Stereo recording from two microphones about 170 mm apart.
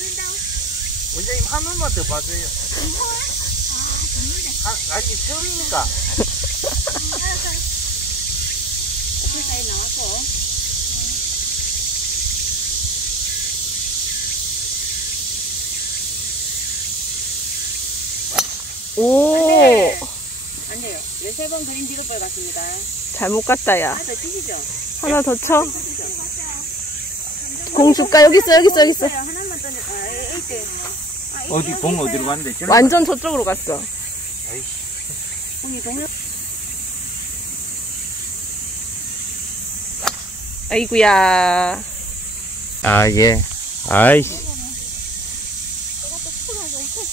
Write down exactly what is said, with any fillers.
원장님 한 번만 더 봐줘요. 한, 아니 처음이니까. 불사에 나왔고. 오. 안 돼요. 열세 번 그림 뒤로 빨갔습니다. 잘못 갔다, 야. 하나 더 치시죠. 하나 더 쳐. 공 줄까? 여기 있어, 여기 있어, 여기 있어. 하나만 던져. 아, 에이트. 아, 어디, 공 어디로 갔는데? 완전 저쪽으로 갔어. 아이씨. 공이 동료. 아이구야. 아, 예. 아이씨.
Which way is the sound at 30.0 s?
60° left (ahead or behind).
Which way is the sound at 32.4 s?
20° left (ahead or behind).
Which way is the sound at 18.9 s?
10° left (ahead or behind).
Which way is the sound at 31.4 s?
45° left (ahead or behind).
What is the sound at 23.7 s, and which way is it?
Speech, 15° left (ahead or behind).